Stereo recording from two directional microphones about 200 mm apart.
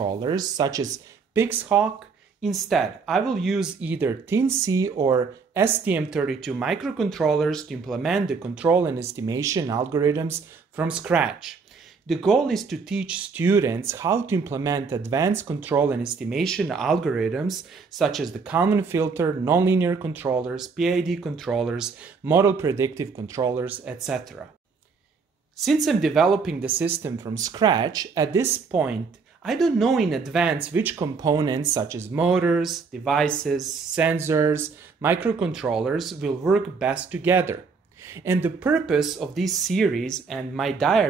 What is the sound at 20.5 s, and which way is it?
Speech, centre (ahead or behind).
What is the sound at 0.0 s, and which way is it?
Speech, 20° right (ahead or behind).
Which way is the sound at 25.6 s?
Centre (ahead or behind).